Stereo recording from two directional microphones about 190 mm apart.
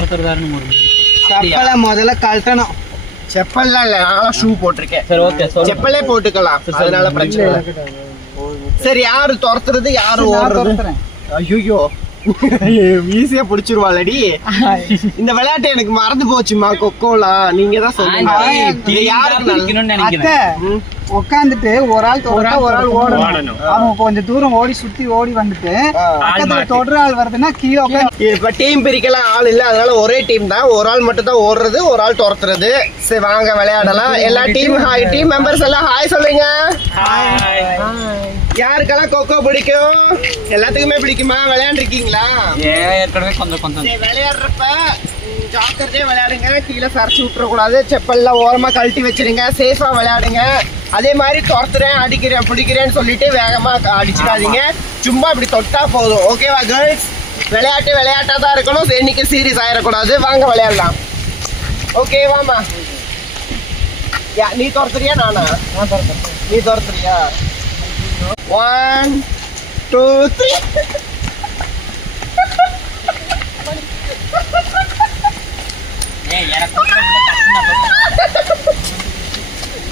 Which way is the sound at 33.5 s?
25° left (ahead or behind).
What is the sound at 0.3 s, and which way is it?
Speech, 80° left.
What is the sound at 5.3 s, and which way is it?
Speech, 30° left (ahead or behind).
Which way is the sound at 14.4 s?
10° left (ahead or behind).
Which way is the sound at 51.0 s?
10° left (ahead or behind).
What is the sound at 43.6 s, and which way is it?
Speech, 30° right (ahead or behind).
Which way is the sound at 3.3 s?
25° left (ahead or behind).